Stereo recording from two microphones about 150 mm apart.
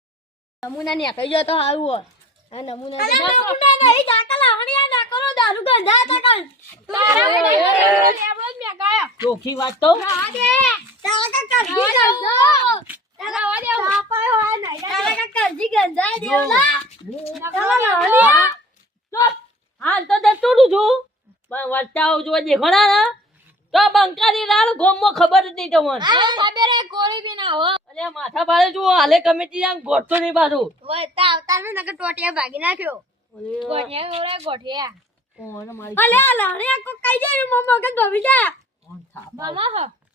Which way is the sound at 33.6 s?
40° right (ahead or behind).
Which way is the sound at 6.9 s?
15° right (ahead or behind).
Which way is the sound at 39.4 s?
30° right (ahead or behind).